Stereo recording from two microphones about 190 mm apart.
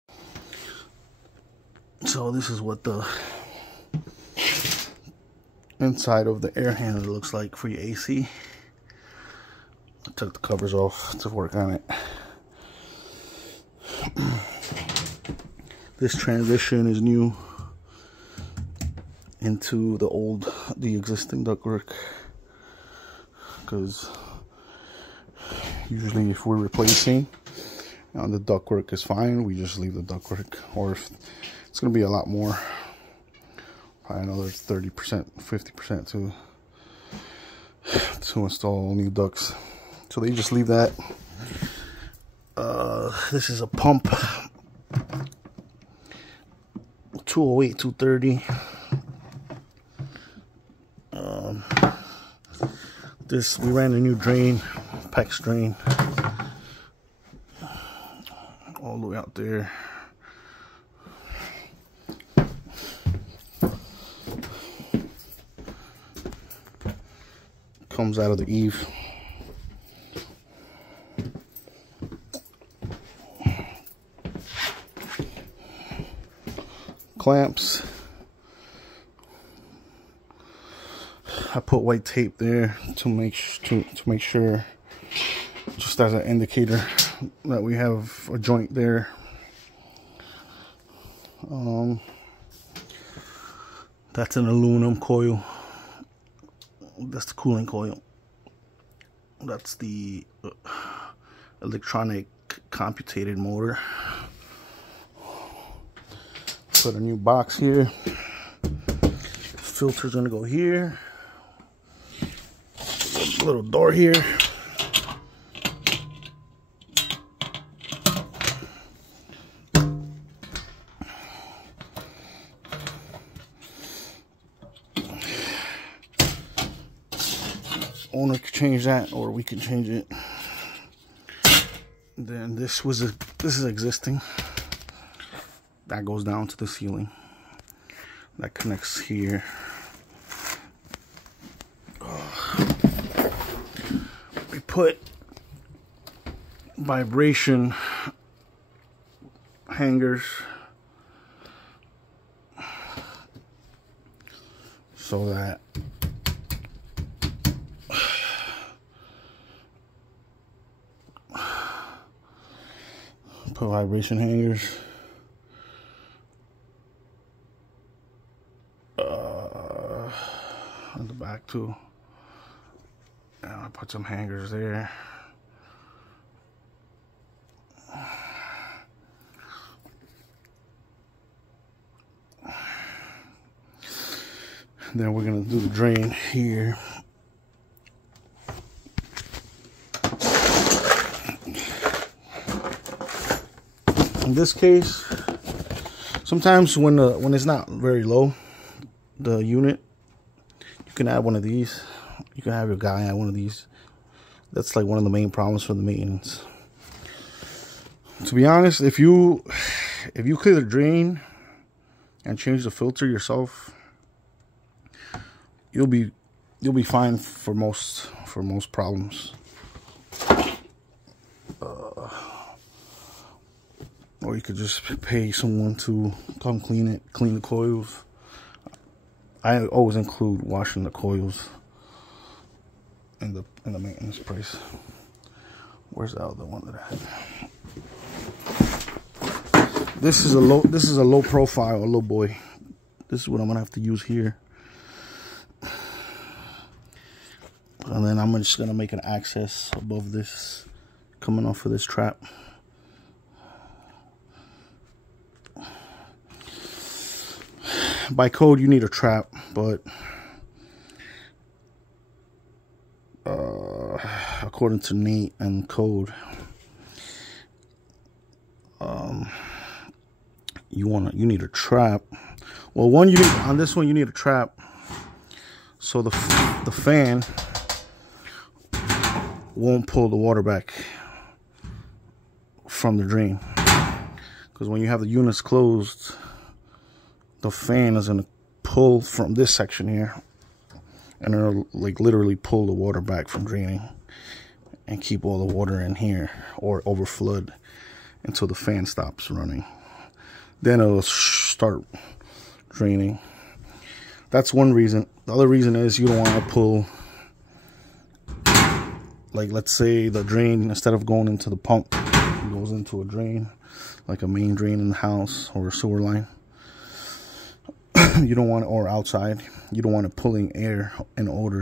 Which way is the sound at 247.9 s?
5° left (ahead or behind).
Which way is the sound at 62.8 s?
20° right (ahead or behind).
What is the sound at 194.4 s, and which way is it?
Speech, 15° left (ahead or behind).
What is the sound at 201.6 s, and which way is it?
Speech, centre (ahead or behind).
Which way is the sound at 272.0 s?
10° right (ahead or behind).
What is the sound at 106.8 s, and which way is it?
Speech, 20° right (ahead or behind).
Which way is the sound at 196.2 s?
5° right (ahead or behind).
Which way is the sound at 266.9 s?
Centre (ahead or behind).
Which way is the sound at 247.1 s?
Centre (ahead or behind).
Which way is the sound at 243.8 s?
5° right (ahead or behind).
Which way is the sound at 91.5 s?
20° right (ahead or behind).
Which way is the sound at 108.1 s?
5° right (ahead or behind).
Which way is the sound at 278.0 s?
10° right (ahead or behind).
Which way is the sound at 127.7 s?
25° right (ahead or behind).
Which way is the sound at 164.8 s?
35° right (ahead or behind).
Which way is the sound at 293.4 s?
5° right (ahead or behind).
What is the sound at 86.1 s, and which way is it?
Speech, 45° right (ahead or behind).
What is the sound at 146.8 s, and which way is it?
Speech, 5° left (ahead or behind).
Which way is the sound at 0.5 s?
20° right (ahead or behind).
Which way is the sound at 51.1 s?
10° right (ahead or behind).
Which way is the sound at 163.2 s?
20° right (ahead or behind).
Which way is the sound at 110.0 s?
5° right (ahead or behind).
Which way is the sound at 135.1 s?
Centre (ahead or behind).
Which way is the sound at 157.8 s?
45° right (ahead or behind).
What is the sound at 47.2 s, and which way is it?
Speech, 5° right (ahead or behind).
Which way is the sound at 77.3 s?
10° right (ahead or behind).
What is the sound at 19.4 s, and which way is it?
Speech, 10° right (ahead or behind).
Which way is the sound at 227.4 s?
10° left (ahead or behind).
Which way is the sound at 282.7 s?
5° right (ahead or behind).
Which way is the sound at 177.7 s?
15° right (ahead or behind).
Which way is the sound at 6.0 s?
10° right (ahead or behind).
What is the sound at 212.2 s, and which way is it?
Speech, 5° right (ahead or behind).